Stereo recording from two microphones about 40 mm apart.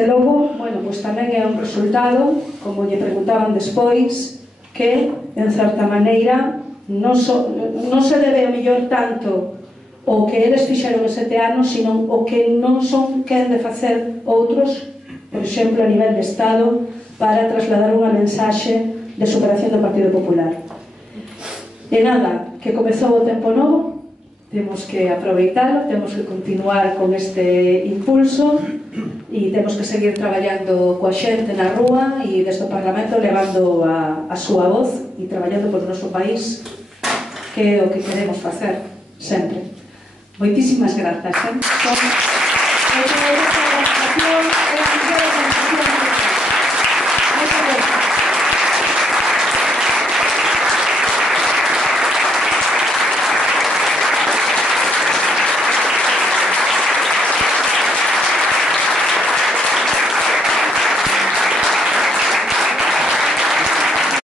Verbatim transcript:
Logo, bueno, pois tamén é un resultado, como lle preguntaban despois, que, en certa maneira, non, so, non se debe a mellor tanto o que eles fixeron en sete anos, sino o que non son quen de facer outros, por exemplo, a nivel de Estado, para trasladar unha mensaxe de superación do Partido Popular. E nada, que comezou o tempo novo, temos que aproveitalo, temos que continuar con este impulso e temos que seguir traballando coa xente na rúa e desde o Parlamento levando a, a súa voz e traballando polo noso país, que é o que queremos facer sempre. Moitísimas grazas. Eh? Son...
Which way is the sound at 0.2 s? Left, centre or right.
Centre.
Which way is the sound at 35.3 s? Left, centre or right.
Centre.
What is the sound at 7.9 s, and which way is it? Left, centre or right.
A woman's voice, centre.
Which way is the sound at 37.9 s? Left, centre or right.
Centre.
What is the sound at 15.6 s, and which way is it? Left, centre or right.
A woman's voice, centre.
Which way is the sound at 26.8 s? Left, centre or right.
Centre.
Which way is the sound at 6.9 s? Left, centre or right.
Left.